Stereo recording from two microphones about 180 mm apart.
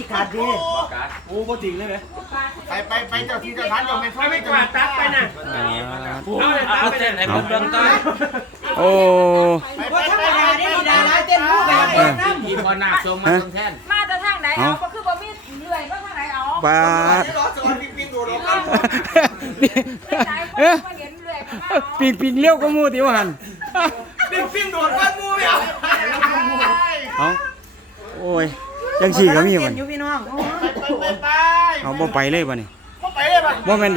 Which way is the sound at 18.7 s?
15° right (ahead or behind).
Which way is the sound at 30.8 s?
30° right (ahead or behind).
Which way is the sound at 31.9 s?
15° right (ahead or behind).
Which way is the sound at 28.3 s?
25° right (ahead or behind).